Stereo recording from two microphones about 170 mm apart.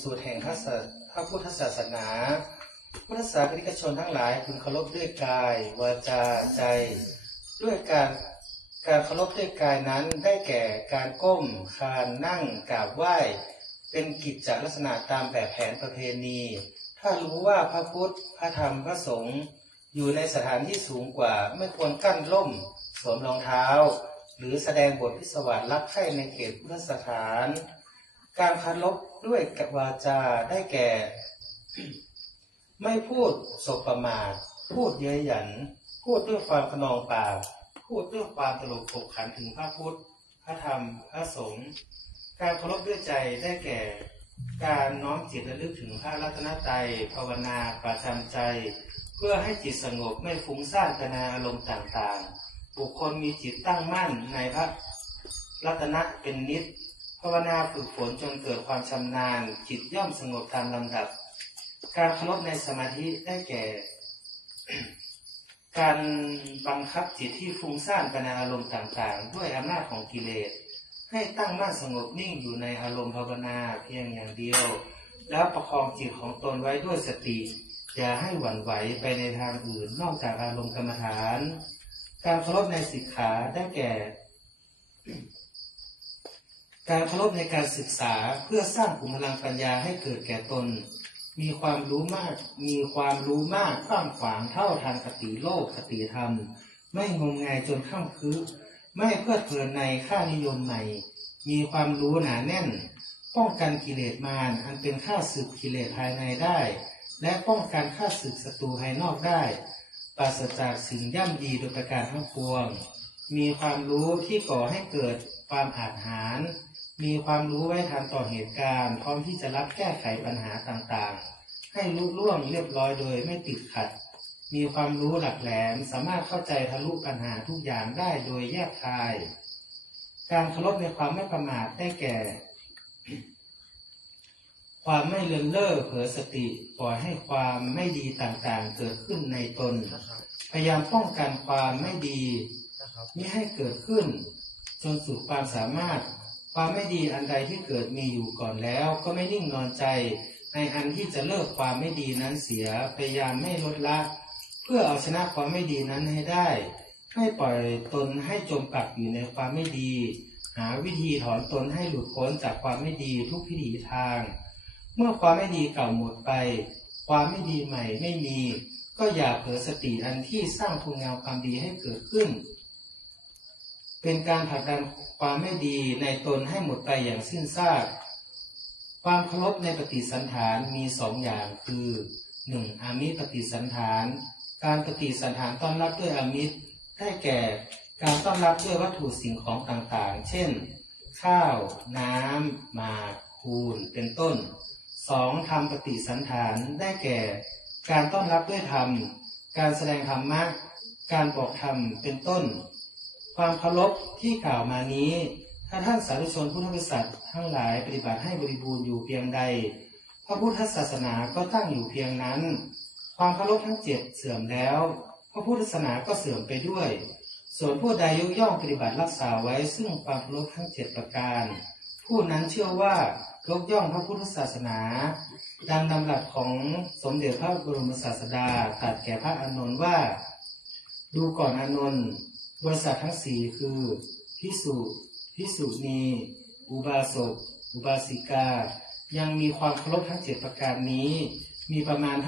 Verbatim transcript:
สูตรแห่งพระพระพุทธศาสนาพุทธศาสนิกชนทั้งหลายพึงเคารพด้วยกายวาจาใจด้วยการการเคารพด้วยกายนั้นได้แก่การก้มคานนั่งกราบไหว้เป็นกิจจลักษณะตามแบบแผนประเพณีถ้ารู้ว่าพระพุทธพระธรรมพระสงฆ์อยู่ในสถานที่สูงกว่าไม่ควรกั้นร่มสวมรองเท้าหรือแสดงบทพิศวาสรักใคร่ในเขตพุทธสถานการเคารพด้วยวาจาได้แก่ ไม่พูดสบประมาทพูดเย้ยหยันพูดด้วยความขนองปากพูดด้วยความตลกขบขันถึงพระพุทธพระธรรมพระสงฆ์การเคารพด้วยใจได้แก่การน้อมจิตระลึกถึงพระรัตนตรัยภาวนาประจำใจเพื่อให้จิตสงบไม่ฟุ้งซ่านไปในอารมณ์ต่างๆบุคคลมีจิตตั้งมั่นในพระรัตนะเป็นนิจภาวนาฝึกฝนจนเกิดความชำนาญจิตย่อมสงบตามลำดับการเคารพในสมาธิได้แก่ การบังคับจิตที่ฟุ้งซ่านไปในอารมณ์ต่างๆด้วยอำนาจของกิเลสให้ตั้งมั่นสงบนิ่งอยู่ในอารมณ์ภาวนาเพียงอย่างเดียวแล้วประคองจิตของตนไว้ด้วยสติอย่าให้หวั่นไหวไปในทางอื่นนอกจากอารมณ์กรรมฐานการเคารพในสิกขาได้แก่ การเคารพในการศึกษาเพื่อสร้างขุมพลังปัญญาให้เกิดแก่ตนมีความรู้มากมีความรู้มากกว้างขวางเท่าทางคติโลกคติธรรมไม่งมงายจนข้ามคืบไม่เพลิดเพลินในค่านิยมใหม่มีความรู้หนาแน่นป้องกันกิเลสมารอันเป็นข้าศึกกิเลสภายในได้และป้องกันข้าศึกศัตรูภายนอกได้ปราศจากสิ่งย่ำดีโดยประการทั้งปวงมีความรู้ที่ก่อให้เกิดความอาจหาญมีความรู้ไว้ทันต่อเหตุการณ์พร้อมที่จะรับแก้ไขปัญหาต่างๆให้ลุล่วงเรียบร้อยโดยไม่ติดขัดมีความรู้หลักแหลมสามารถเข้าใจทะลุปัญหาทุกอย่างได้โดยแยบคายการเคารพในความไม่ประมาทได้แก่ ความไม่เลินเล่อเผลอสติปล่อยให้ความไม่ดีต่างๆเกิดขึ้นในตนพยายามป้องกันความไม่ดีมิให้เกิดขึ้นจนสุดความสามารถความไม่ดีอันใดที่เกิดมีอยู่ก่อนแล้วก็ไม่นิ่งนอนใจในอันที่จะเลิกความไม่ดีนั้นเสียพยายามไม่ลดละเพื่อเอาชนะความไม่ดีนั้นให้ได้ให้ปล่อยตนให้จมปักอยู่ในความไม่ดีหาวิธีถอนตนให้หลุดพ้นจากความไม่ดีทุกพิถีทางเมื่อความไม่ดีเก่าหมดไปความไม่ดีใหม่ไม่มีก็อย่าเผลอสติอันที่สร้างคุณงามความดีให้เกิดขึ้นเป็นการผลักดันความไม่ดีในตนให้หมดไปอย่างสิ้นซากความเคารพในปฏิสันฐานมีสองอย่างคือหนึ่งอามิตรปฏิสันฐานการปฏิสันฐานต้อนรับด้วยอามิตรได้แก่การต้อนรับด้วยวัตถุสิ่งของต่างๆเช่นข้าวน้ำหมากคูนเป็นต้นสองธรรมปฏิสันฐานได้แก่การต้อนรับด้วยธรรมการแสดงธรรมะการบอกธรรมเป็นต้นความเคารพที่กล่าวมานี้ถ้าท่านสาธุชนพุทธบริษัททั้งหลายปฏิบัติให้บริบูรณ์อยู่เพียงใดพระพุทธศาสนาก็ตั้งอยู่เพียงนั้นความเคารพทั้งเจ็ดเสื่อมแล้วพระพุทธศาสนาก็เสื่อมไปด้วยส่วนผู้ใดยกย่องปฏิบัติรักษาไว้ซึ่งความเคารพทั้งเจ็ดประการผู้นั้นเชื่อว่ายกย่องพระพุทธศาสนาดังดำรัสของสมเด็จพระบรมศาสดาตรัสแก่พระอานนท์ว่าดูก่อนอานนท์บริษัททั้งสี่คือภิกษุภิกษุณีอุบาสกอุบาสิกายังมีความเคารพทั้งเจ็ดประการนี้มีประมาณ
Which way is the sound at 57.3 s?
10° left (ahead or behind).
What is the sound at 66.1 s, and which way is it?
Mantra, 10° left (ahead or behind).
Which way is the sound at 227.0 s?
5° left (ahead or behind).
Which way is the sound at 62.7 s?
10° left (ahead or behind).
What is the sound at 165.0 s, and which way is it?
A man's voice, centre (ahead or behind).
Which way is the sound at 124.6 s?
10° left (ahead or behind).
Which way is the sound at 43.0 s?
Centre (ahead or behind).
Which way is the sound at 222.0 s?
10° left (ahead or behind).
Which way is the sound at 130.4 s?
Centre (ahead or behind).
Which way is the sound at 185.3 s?
Centre (ahead or behind).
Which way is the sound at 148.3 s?
5° left (ahead or behind).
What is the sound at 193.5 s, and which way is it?
Speech, 10° left (ahead or behind).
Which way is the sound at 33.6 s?
10° left (ahead or behind).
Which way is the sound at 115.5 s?
5° left (ahead or behind).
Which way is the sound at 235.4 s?
Centre (ahead or behind).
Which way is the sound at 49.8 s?
10° left (ahead or behind).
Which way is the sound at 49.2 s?
Centre (ahead or behind).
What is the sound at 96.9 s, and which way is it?
Speech, centre (ahead or behind).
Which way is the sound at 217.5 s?
Centre (ahead or behind).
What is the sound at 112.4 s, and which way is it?
Speech, 10° left (ahead or behind).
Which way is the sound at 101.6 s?
Centre (ahead or behind).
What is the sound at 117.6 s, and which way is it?
Speech, centre (ahead or behind).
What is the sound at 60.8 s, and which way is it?
Cricket, 5° right (ahead or behind).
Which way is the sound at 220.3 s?
Centre (ahead or behind).